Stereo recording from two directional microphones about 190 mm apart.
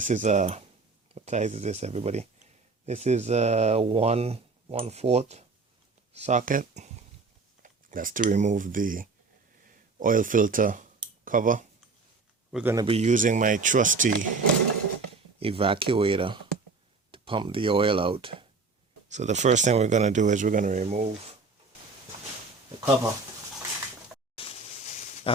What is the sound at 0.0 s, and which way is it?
Speech, 40° right (ahead or behind).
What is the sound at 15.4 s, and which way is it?
Speech, 30° right (ahead or behind).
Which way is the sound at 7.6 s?
45° right (ahead or behind).